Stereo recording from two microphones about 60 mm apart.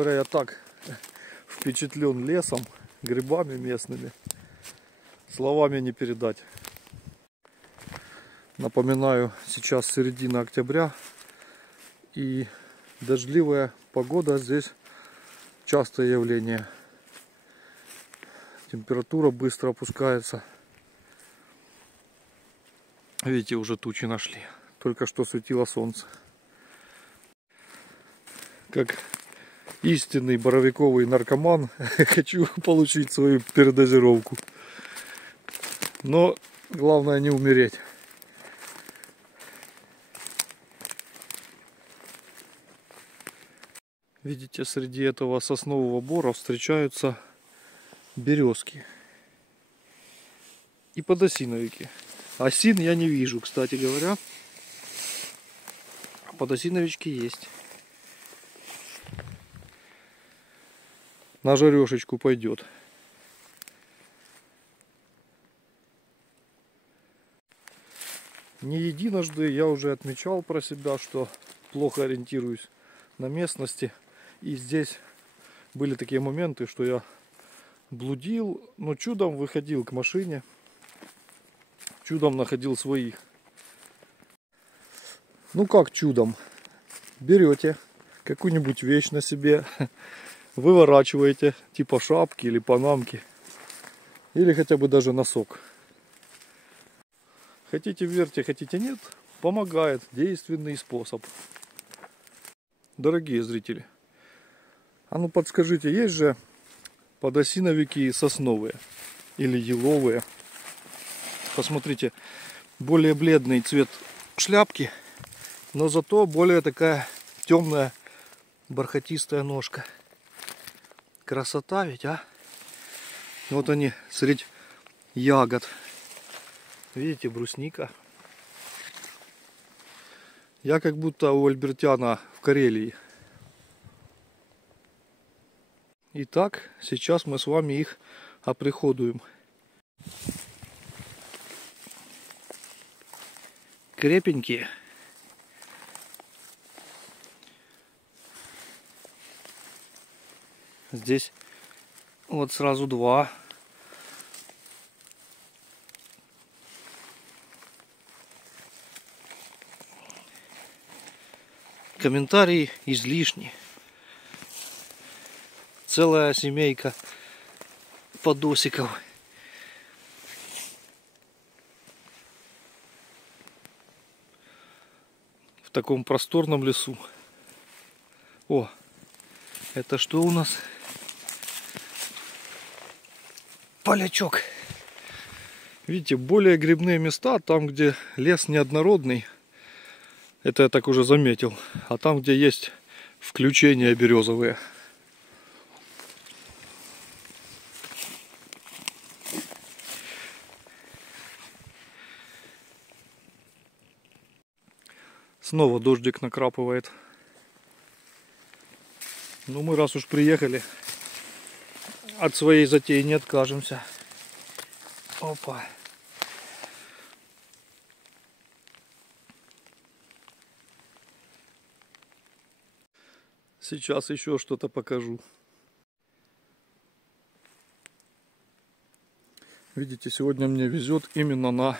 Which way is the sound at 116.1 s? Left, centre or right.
Centre.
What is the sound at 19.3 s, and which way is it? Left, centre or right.
Speech, right.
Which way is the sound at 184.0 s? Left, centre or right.
Left.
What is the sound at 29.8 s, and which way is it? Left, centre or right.
Speech, centre.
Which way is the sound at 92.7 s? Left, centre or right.
Right.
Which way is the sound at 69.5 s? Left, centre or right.
Right.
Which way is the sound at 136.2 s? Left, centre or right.
Centre.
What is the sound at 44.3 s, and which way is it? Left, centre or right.
Speech, centre.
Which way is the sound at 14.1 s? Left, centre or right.
Right.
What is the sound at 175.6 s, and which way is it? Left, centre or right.
Speech, centre.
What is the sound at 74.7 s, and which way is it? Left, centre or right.
Speech, right.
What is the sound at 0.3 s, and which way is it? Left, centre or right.
Speech, right.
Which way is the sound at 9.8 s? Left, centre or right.
Right.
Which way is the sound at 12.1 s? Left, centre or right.
Right.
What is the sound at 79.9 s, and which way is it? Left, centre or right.
Speech, right.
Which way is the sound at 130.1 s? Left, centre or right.
Centre.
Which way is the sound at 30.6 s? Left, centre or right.
Right.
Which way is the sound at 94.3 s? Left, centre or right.
Right.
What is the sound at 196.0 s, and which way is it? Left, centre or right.
Boat, left.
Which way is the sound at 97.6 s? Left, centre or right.
Right.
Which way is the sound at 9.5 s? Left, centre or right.
Right.